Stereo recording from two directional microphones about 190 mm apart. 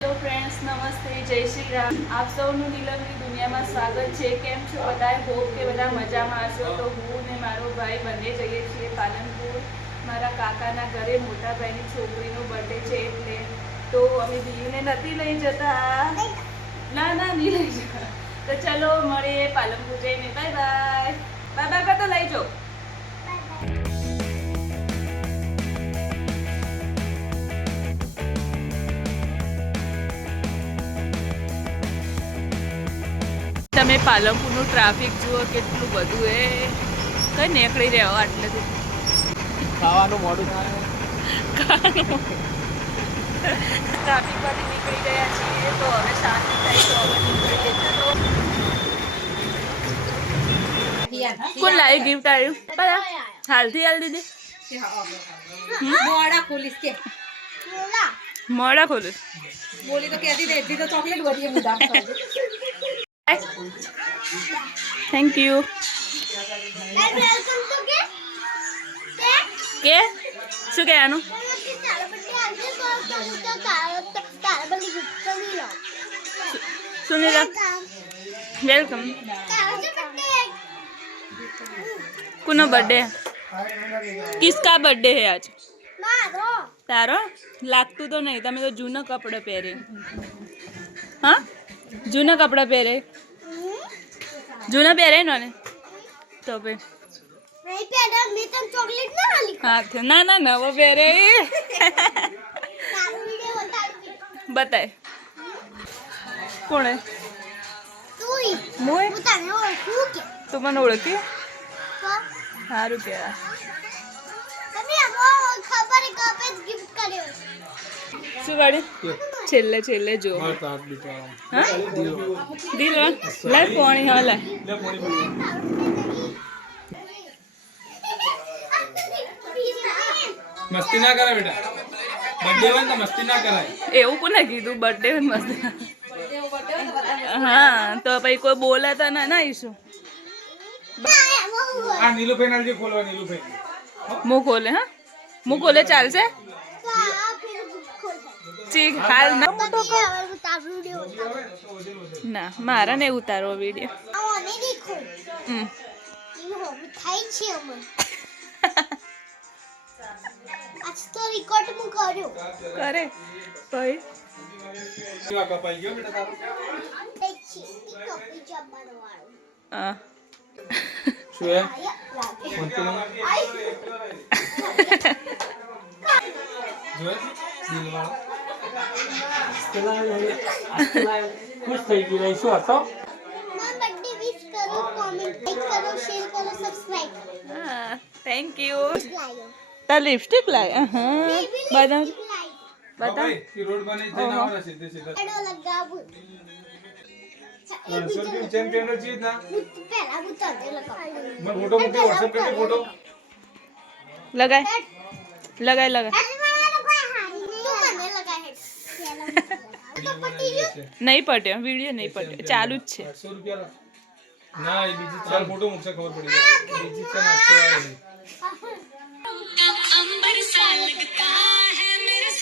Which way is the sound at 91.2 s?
25° left (ahead or behind).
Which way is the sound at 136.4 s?
35° left (ahead or behind).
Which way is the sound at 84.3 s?
30° left (ahead or behind).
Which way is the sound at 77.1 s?
15° left (ahead or behind).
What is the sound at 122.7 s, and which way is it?
Speech, 35° left (ahead or behind).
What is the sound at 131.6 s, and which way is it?
Chatter, 35° left (ahead or behind).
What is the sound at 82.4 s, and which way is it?
Speech, 10° left (ahead or behind).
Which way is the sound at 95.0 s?
Centre (ahead or behind).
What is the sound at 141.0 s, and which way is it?
Music, 20° left (ahead or behind).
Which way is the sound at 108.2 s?
5° right (ahead or behind).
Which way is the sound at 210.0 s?
25° left (ahead or behind).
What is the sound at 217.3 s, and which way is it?
A woman's voice, 10° left (ahead or behind).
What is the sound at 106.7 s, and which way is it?
A woman's voice, 20° left (ahead or behind).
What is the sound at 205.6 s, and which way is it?
A woman's voice, 15° left (ahead or behind).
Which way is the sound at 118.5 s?
40° left (ahead or behind).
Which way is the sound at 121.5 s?
70° left (ahead or behind).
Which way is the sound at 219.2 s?
20° right (ahead or behind).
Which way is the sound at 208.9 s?
5° left (ahead or behind).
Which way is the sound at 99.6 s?
25° left (ahead or behind).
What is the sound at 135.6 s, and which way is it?
Speech, 20° left (ahead or behind).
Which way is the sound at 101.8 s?
20° left (ahead or behind).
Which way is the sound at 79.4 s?
40° left (ahead or behind).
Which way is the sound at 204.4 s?
5° right (ahead or behind).